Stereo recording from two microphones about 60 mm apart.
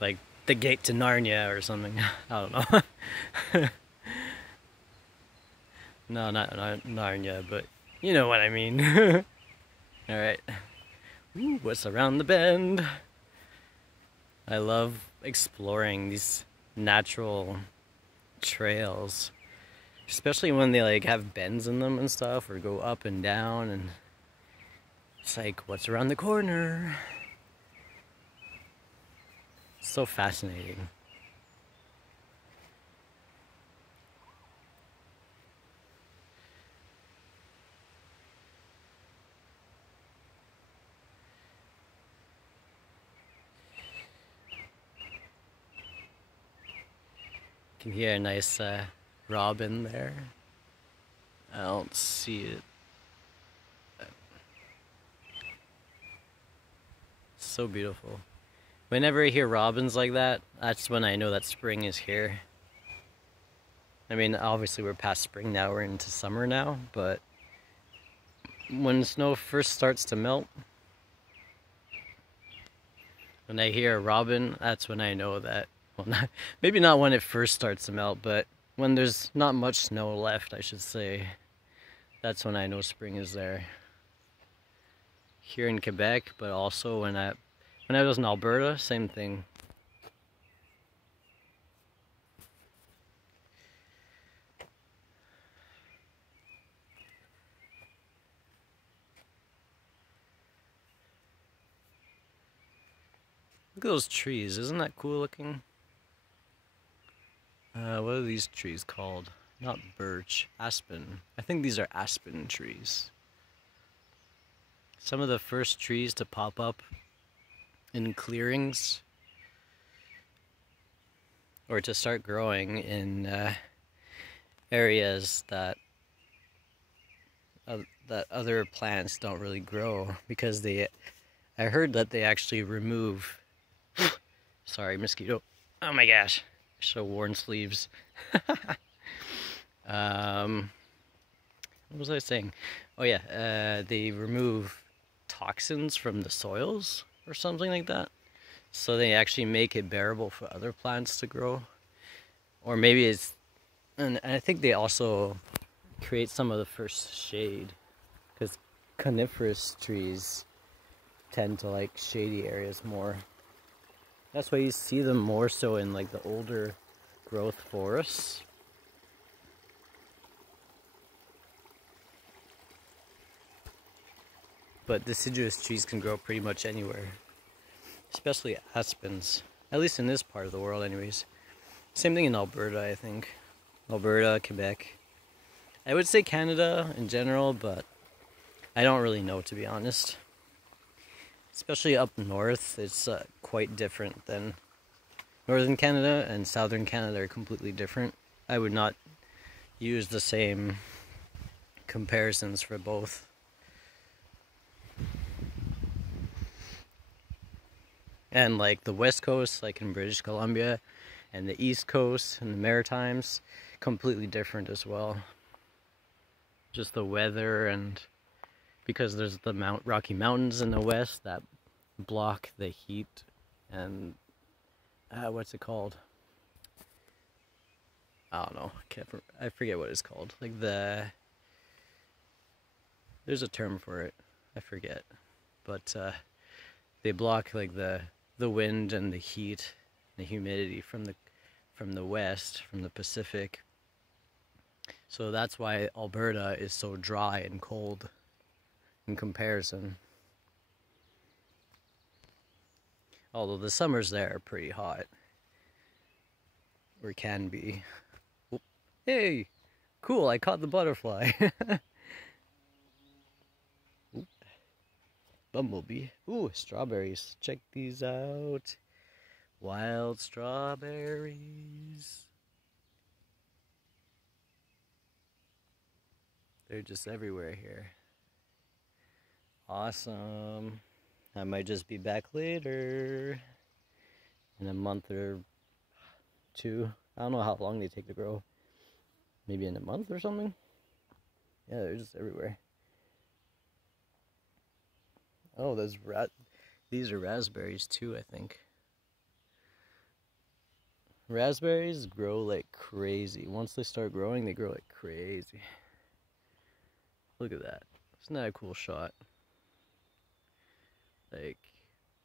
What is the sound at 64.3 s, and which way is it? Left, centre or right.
Speech, right.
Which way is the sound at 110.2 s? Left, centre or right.
Centre.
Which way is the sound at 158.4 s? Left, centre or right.
Right.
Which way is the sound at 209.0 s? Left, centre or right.
Right.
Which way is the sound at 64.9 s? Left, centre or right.
Right.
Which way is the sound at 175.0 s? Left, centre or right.
Right.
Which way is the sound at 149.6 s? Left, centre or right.
Right.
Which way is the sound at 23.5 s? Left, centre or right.
Right.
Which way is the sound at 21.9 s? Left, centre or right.
Right.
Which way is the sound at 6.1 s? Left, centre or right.
Centre.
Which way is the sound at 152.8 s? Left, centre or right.
Right.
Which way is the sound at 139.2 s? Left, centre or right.
Right.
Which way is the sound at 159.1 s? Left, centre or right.
Right.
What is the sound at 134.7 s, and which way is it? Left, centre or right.
Speech, centre.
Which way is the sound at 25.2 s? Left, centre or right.
Right.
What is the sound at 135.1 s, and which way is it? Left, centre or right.
Speech, centre.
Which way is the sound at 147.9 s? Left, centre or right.
Right.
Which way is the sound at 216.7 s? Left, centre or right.
Right.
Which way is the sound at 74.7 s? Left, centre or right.
Right.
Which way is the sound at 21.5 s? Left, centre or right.
Right.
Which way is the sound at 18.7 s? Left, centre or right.
Right.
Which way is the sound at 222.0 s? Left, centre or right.
Centre.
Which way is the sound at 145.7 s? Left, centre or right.
Right.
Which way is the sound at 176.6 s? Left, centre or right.
Centre.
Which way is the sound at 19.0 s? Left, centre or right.
Centre.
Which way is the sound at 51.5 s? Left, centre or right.
Centre.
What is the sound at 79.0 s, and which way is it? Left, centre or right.
Speech, right.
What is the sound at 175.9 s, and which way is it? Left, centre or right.
Speech, right.